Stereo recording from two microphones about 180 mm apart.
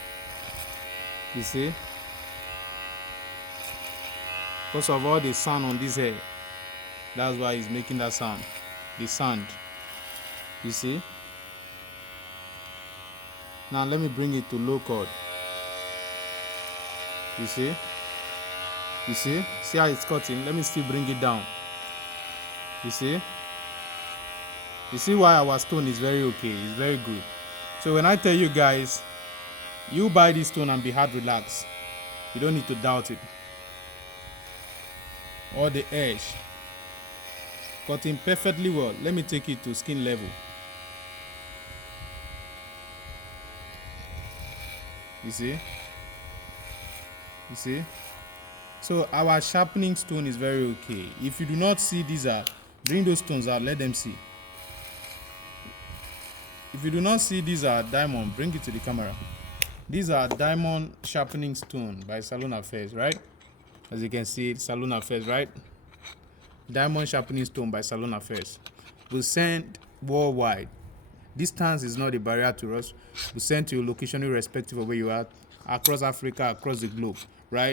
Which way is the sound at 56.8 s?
50° right (ahead or behind).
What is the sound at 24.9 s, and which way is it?
Speech, 30° right (ahead or behind).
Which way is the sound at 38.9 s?
45° right (ahead or behind).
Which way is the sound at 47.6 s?
50° right (ahead or behind).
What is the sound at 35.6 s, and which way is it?
Speech, 45° right (ahead or behind).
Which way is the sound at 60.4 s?
45° right (ahead or behind).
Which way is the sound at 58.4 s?
45° right (ahead or behind).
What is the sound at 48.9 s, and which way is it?
Speech, 50° right (ahead or behind).